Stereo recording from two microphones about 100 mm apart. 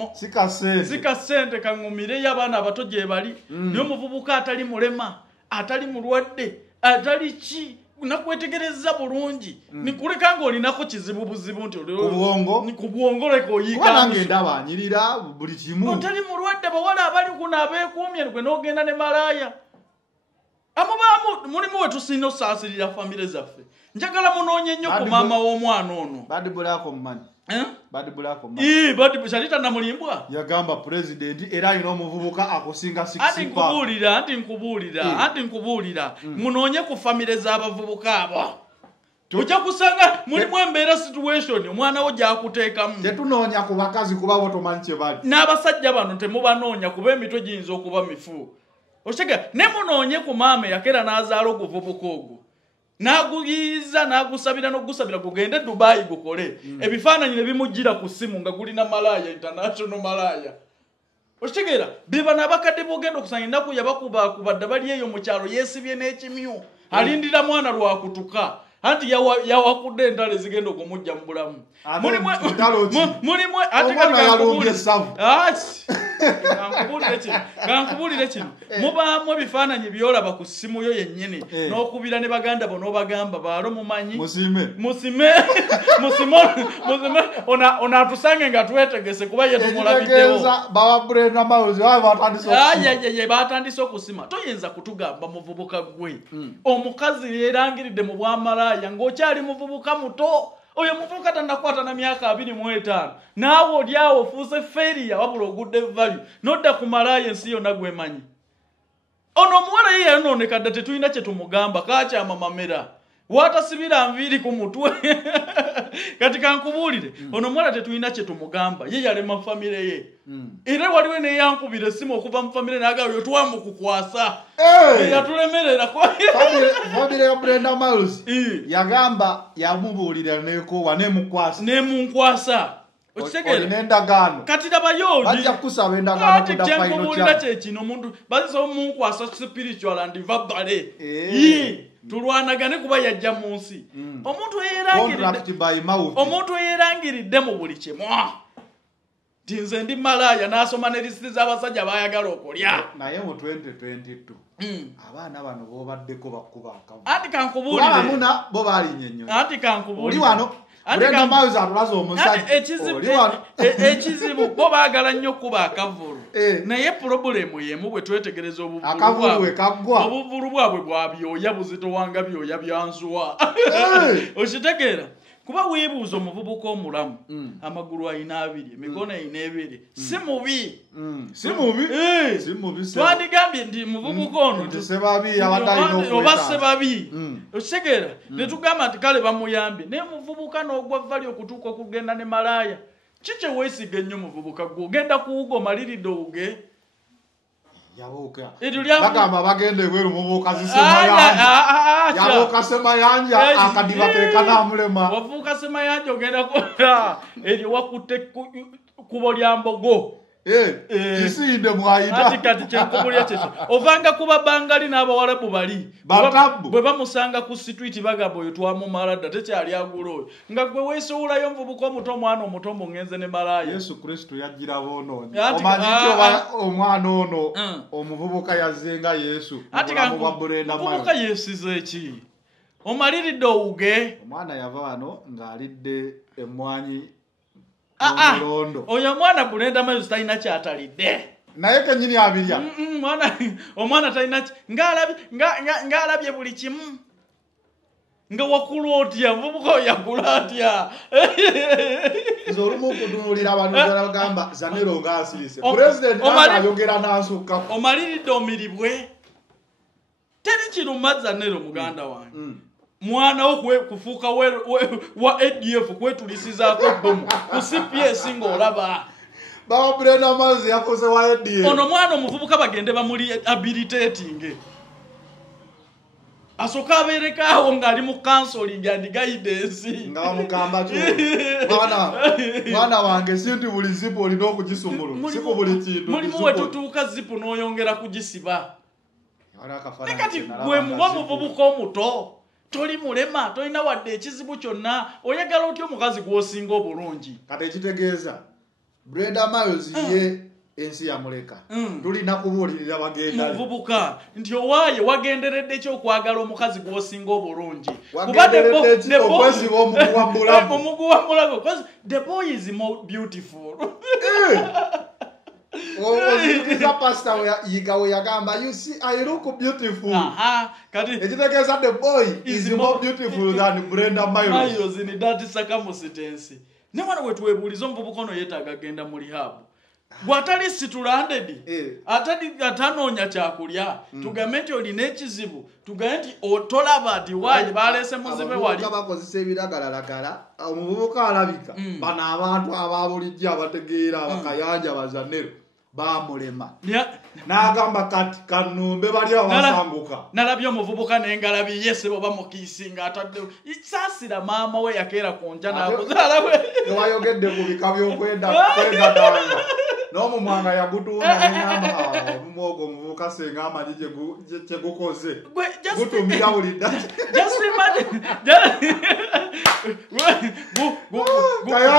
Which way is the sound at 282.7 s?
40° left (ahead or behind).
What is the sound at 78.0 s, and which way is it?
A man's voice, 5° right (ahead or behind).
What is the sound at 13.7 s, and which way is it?
A man's voice, 45° left (ahead or behind).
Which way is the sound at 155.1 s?
40° left (ahead or behind).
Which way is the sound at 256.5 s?
40° left (ahead or behind).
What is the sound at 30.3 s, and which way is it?
A man's voice, 45° left (ahead or behind).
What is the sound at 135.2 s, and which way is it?
A man's voice, 45° left (ahead or behind).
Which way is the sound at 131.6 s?
5° right (ahead or behind).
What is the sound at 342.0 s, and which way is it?
Speech, 35° left (ahead or behind).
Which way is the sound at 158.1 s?
40° left (ahead or behind).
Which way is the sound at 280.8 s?
5° right (ahead or behind).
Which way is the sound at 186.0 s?
10° right (ahead or behind).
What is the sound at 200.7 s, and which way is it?
A man's voice, 5° right (ahead or behind).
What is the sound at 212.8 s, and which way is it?
A man's voice, 50° left (ahead or behind).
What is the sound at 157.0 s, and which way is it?
A man's voice, 10° right (ahead or behind).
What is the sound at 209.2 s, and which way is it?
A man's voice, 15° right (ahead or behind).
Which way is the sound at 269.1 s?
40° left (ahead or behind).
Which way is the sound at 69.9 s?
10° right (ahead or behind).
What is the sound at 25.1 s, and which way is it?
A man's voice, centre (ahead or behind).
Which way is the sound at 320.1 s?
5° left (ahead or behind).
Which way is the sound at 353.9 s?
Centre (ahead or behind).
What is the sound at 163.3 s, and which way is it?
A man's voice, 15° right (ahead or behind).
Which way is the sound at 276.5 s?
5° right (ahead or behind).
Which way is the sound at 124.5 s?
40° left (ahead or behind).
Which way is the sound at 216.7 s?
Centre (ahead or behind).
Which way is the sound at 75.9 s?
35° left (ahead or behind).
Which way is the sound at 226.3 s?
40° left (ahead or behind).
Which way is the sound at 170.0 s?
Centre (ahead or behind).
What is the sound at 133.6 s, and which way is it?
Speech, 40° left (ahead or behind).